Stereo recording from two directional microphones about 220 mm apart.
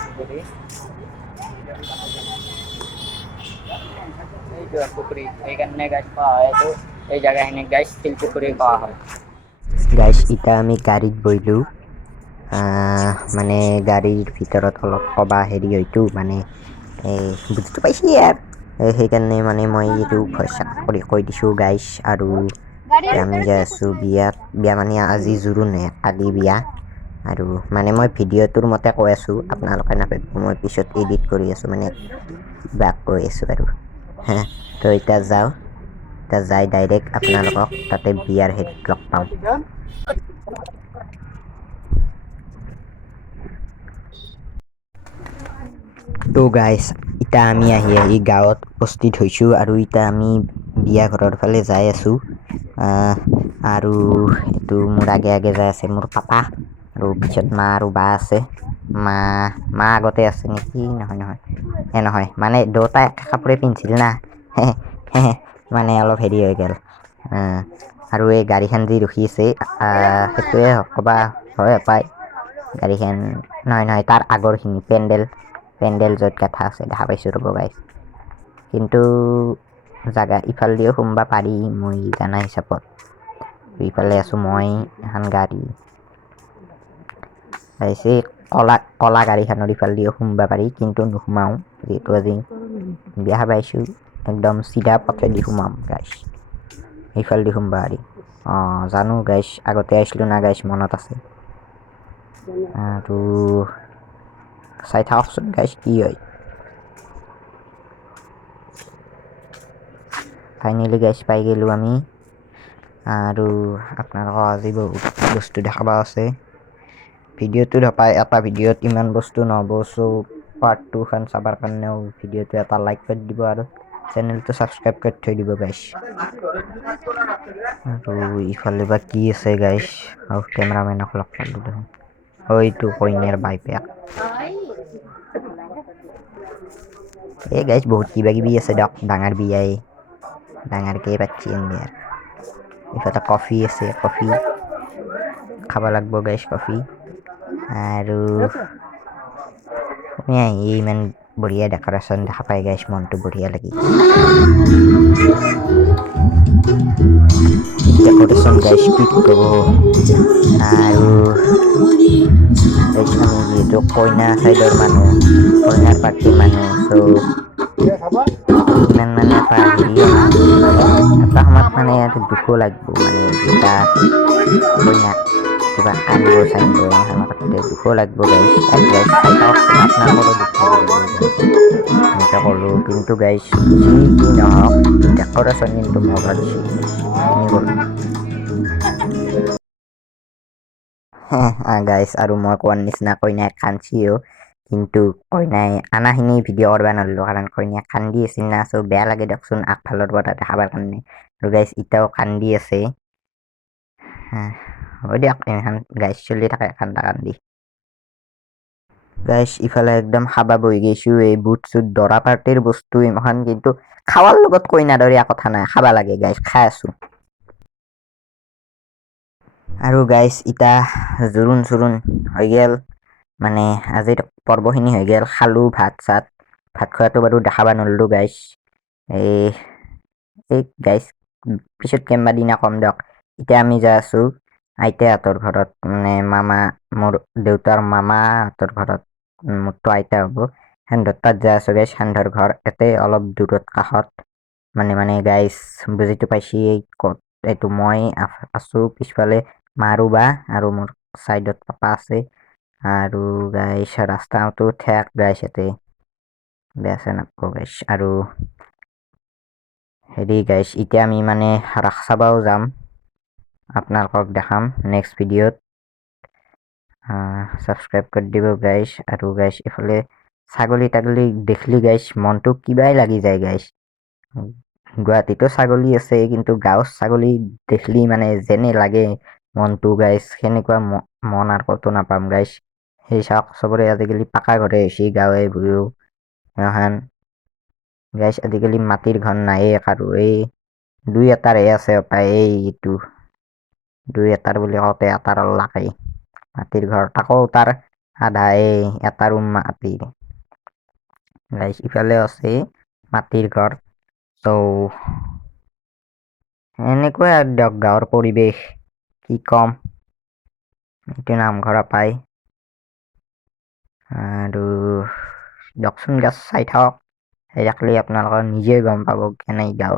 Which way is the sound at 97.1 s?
25° left (ahead or behind).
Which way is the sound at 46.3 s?
40° left (ahead or behind).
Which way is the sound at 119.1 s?
25° left (ahead or behind).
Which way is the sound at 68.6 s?
15° left (ahead or behind).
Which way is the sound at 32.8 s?
30° left (ahead or behind).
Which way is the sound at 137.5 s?
15° left (ahead or behind).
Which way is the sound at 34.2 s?
15° left (ahead or behind).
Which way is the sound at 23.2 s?
10° left (ahead or behind).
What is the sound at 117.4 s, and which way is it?
Speech, 15° left (ahead or behind).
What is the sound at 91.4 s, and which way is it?
Speech, 15° left (ahead or behind).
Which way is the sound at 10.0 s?
25° left (ahead or behind).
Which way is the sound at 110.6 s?
20° left (ahead or behind).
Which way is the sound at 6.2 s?
20° right (ahead or behind).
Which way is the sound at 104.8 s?
20° left (ahead or behind).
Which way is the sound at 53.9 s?
20° left (ahead or behind).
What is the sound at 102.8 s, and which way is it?
Speech, 25° left (ahead or behind).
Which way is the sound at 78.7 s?
15° left (ahead or behind).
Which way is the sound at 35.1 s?
30° left (ahead or behind).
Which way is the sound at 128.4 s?
15° left (ahead or behind).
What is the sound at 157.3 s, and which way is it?
Speech, 35° left (ahead or behind).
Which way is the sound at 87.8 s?
15° left (ahead or behind).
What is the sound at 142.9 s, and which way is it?
Speech, 10° left (ahead or behind).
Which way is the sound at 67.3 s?
15° left (ahead or behind).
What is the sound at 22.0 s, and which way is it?
Speech, 10° left (ahead or behind).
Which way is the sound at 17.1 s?
25° left (ahead or behind).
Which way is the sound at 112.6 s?
20° left (ahead or behind).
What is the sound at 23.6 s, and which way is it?
Speech, 30° left (ahead or behind).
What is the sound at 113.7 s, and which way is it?
Speech, 40° left (ahead or behind).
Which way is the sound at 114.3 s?
20° left (ahead or behind).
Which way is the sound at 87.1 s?
15° left (ahead or behind).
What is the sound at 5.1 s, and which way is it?
Speech, centre (ahead or behind).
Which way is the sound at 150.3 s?
10° left (ahead or behind).